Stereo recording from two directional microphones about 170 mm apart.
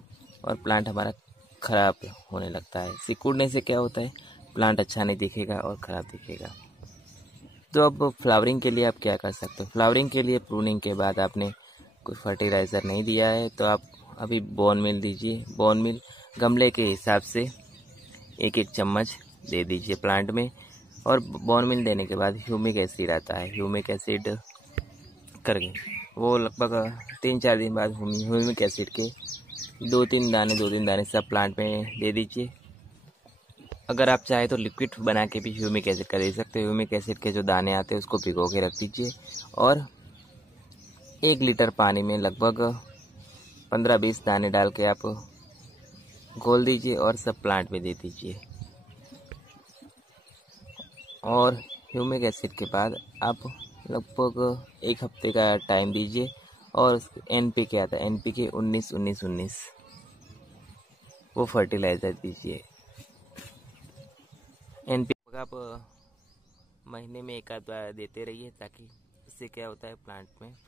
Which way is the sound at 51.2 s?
20° left (ahead or behind).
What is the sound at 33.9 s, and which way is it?
Speech, 5° left (ahead or behind).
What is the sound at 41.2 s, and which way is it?
A man's voice, 20° left (ahead or behind).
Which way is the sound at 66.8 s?
10° left (ahead or behind).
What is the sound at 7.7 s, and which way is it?
Speech, 20° left (ahead or behind).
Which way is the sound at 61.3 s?
15° left (ahead or behind).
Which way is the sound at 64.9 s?
10° left (ahead or behind).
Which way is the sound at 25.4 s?
15° left (ahead or behind).